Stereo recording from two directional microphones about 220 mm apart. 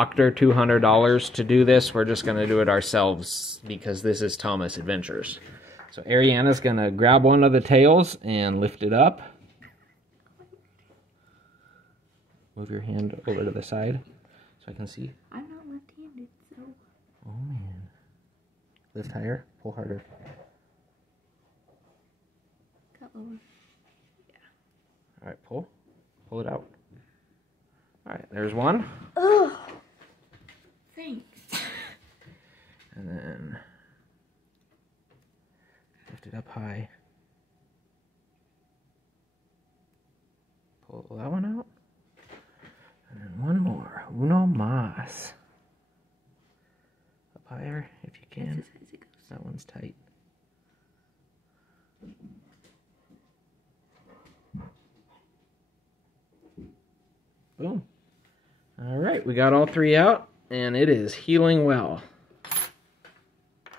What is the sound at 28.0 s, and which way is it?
Speech, 5° right (ahead or behind).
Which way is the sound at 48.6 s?
40° right (ahead or behind).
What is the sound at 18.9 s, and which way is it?
Speech, 15° right (ahead or behind).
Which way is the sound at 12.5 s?
25° right (ahead or behind).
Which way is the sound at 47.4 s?
Centre (ahead or behind).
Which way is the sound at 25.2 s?
5° right (ahead or behind).